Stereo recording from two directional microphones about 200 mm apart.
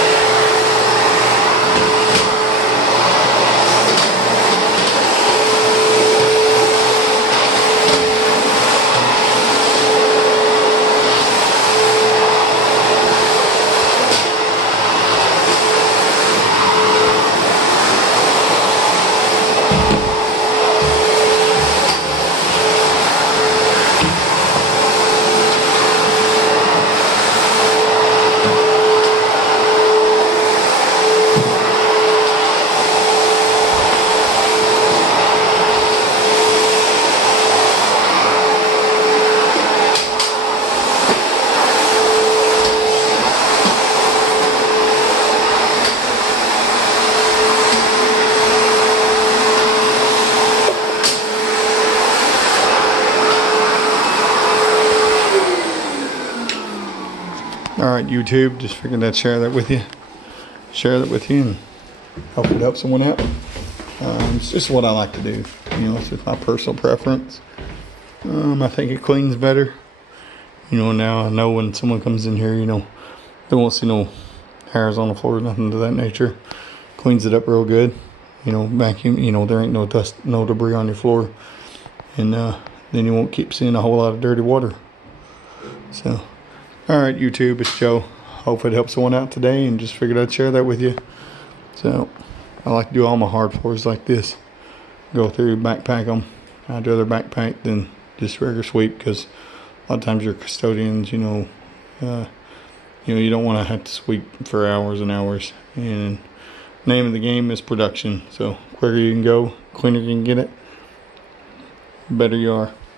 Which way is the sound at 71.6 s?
Centre (ahead or behind).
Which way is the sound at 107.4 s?
Centre (ahead or behind).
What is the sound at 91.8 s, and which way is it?
Speech, 20° right (ahead or behind).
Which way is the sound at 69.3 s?
10° right (ahead or behind).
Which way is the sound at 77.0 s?
20° right (ahead or behind).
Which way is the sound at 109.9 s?
10° left (ahead or behind).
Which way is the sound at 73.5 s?
5° right (ahead or behind).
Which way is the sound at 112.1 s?
25° right (ahead or behind).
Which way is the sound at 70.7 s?
Centre (ahead or behind).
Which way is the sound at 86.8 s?
Centre (ahead or behind).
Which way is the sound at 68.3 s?
15° left (ahead or behind).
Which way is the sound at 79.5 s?
20° right (ahead or behind).